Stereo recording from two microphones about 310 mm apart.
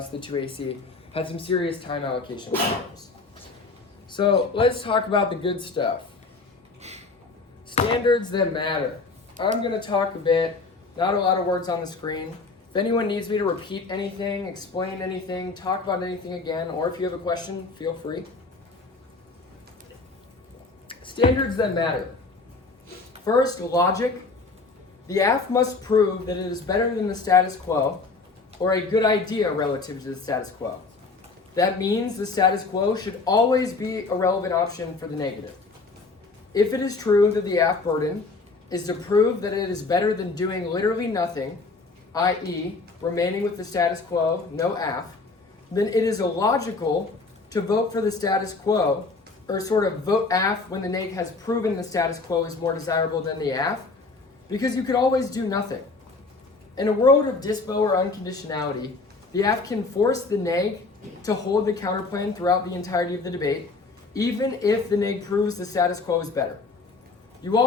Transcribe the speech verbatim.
The two A C had some serious time allocation problems. So let's talk about the good stuff. Standards that matter. I'm going to talk a bit, not a lot of words on the screen. If anyone needs me to repeat anything, explain anything, talk about anything again, or if you have a question, feel free. Standards that matter. First, logic. The A F must prove that it is better than the status quo, or a good idea relative to the status quo. That means the status quo should always be a relevant option for the negative. If it is true that the A F burden is to prove that it is better than doing literally nothing, that is remaining with the status quo, no A F, then it is illogical to vote for the status quo, or sort of vote A F when the neg has proven the status quo is more desirable than the A F, because you could always do nothing. In a world of dispo or unconditionality, the A F can force the neg to hold the counterplan throughout the entirety of the debate, even if the neg proves the status quo is better. You also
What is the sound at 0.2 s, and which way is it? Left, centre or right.
Speech, centre.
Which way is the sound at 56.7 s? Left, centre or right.
Centre.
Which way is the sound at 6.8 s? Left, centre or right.
Right.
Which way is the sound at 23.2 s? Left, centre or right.
Centre.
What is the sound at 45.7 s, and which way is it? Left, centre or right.
Speech, centre.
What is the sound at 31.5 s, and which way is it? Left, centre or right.
Speech, centre.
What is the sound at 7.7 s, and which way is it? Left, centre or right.
A man's voice, centre.